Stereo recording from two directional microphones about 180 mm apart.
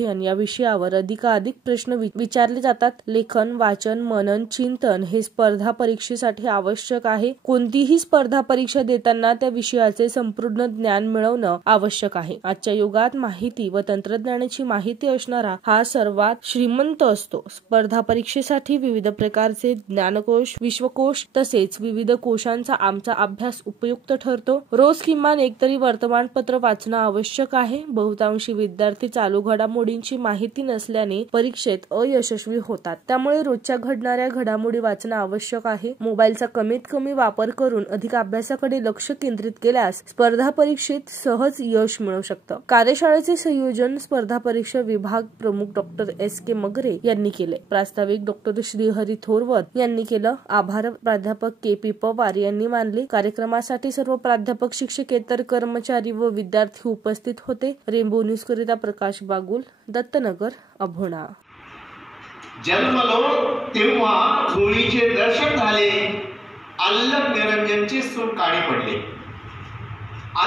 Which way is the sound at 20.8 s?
25° right (ahead or behind).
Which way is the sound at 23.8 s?
30° right (ahead or behind).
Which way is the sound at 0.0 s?
25° right (ahead or behind).